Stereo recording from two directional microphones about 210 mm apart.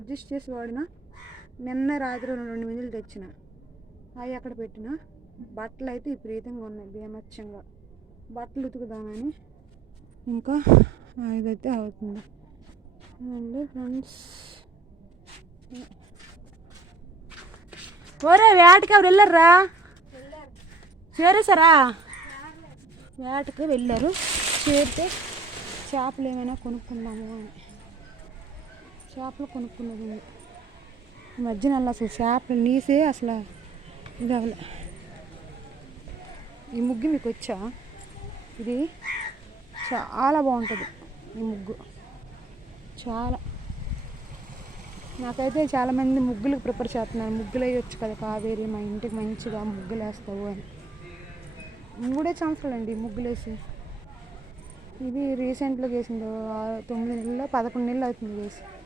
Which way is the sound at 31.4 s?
20° right (ahead or behind).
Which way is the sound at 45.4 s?
20° right (ahead or behind).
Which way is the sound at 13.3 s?
20° right (ahead or behind).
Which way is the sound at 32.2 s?
35° right (ahead or behind).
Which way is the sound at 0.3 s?
10° right (ahead or behind).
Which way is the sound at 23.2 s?
25° right (ahead or behind).